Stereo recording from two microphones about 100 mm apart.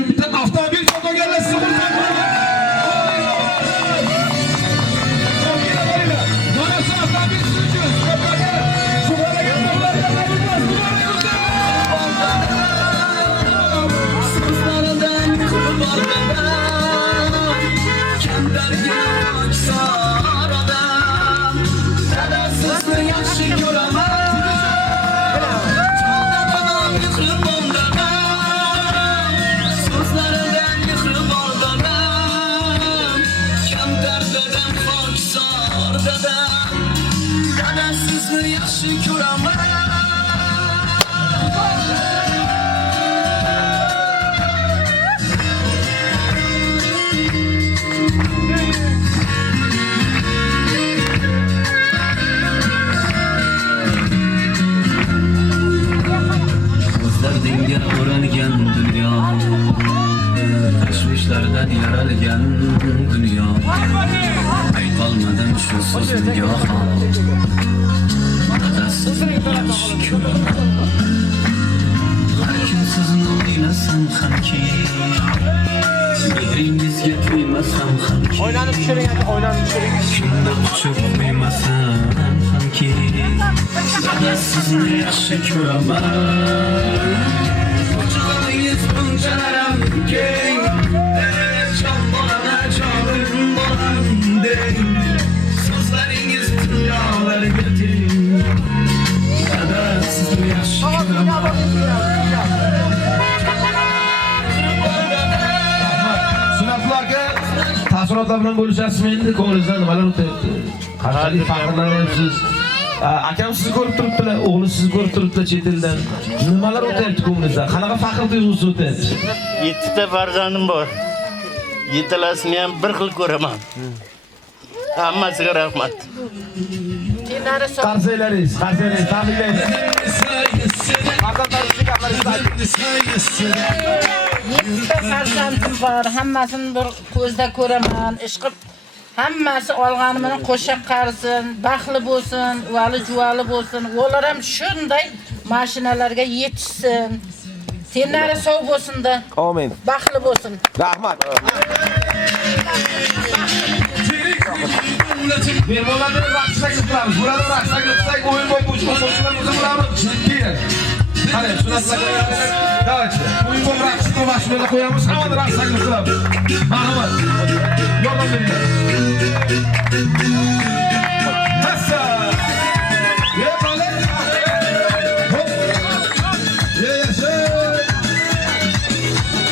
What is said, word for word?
Bitta avtomobil fotogarlar sizni xursand qilaman. Mana shu avtomobil siz uchun ko'plarga sug'oragan to'g'larga qabilmas. So'zlaridan qurbolganda kamlarga oqsor odam dada sizni yaxshi ko'raman. Yaxshi ko'raman. Ko'zlardingga o'ralgan dunyo, tashvishlardan yaralgan dunyo, aytolmadim shu so'zimga sizni yaxshi ko'raman. Har kun sizni o'ylasam hamki, mehringizga to'ymasam hamki, o'ynanib tushiring aka, o'ynanib tushiring. Shunda quchib qo'ymasam hamki, dada sizni yaxshi ko'raman. Quchog'ingiz bunchalarim keng, jon bolana jonim bolam deng. So'zlaringiz dunyolarga teng. Dada sizni yaxshi ko'raman. Sunatlarga taassurotlar bilan bo'lishasizmi endi? Ko'ngilingizdan nimalar o'tyapti? Qanchalik faxrlanyapsiz? Akam sizni ko'rib turibdilar, o'g'li sizni ko'rib turibdi chet eldan. Nimalar o'tyapti ko'ngilingizda? Qanaqa faxr tuyg'usi o'tyapti? yettita farzandim bor. Yettalasini ham bir xil ko'raman. Hammasiga rahmat. Qarsaylaringiz, qarsaylaringiz, tabriklaymiz. Yettita farzandim bor, hammasini bir ko'zda ko'raman. Ishqib hammasi olganimni qo'shib qarsin, baxtli bo'lsin, vali juvali bo'lsin. Ular ham shunday mashinalarga yetishsin. Tenlari sog' bo'lsin-da. Amin. Baxtli bo'lsin. Rahmat. Mehmonlarni raqsga qilamiz. Bularni raqsga qilsak, o'yin bo'yicha qo'shiqlarimizni qilamiz. Keyin. Qani, sunatlarga davaychi. O'yin bo'yicha raqsga mashinalarni qo'yamiz, hamma raqsga qilamiz. Marhamat. Yordam beringlar. Hassa. Ye, bola. Hop. Ye, yasha.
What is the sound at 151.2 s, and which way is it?
Speech, 85° left.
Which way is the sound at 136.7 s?
5° right (ahead or behind).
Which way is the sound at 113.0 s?
30° left (ahead or behind).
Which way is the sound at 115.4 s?
50° left (ahead or behind).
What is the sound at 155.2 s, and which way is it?
Speech, centre (ahead or behind).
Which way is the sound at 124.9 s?
5° right (ahead or behind).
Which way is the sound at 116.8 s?
10° left (ahead or behind).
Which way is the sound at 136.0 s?
15° right (ahead or behind).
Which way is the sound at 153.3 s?
Centre (ahead or behind).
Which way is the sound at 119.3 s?
5° left (ahead or behind).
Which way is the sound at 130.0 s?
45° right (ahead or behind).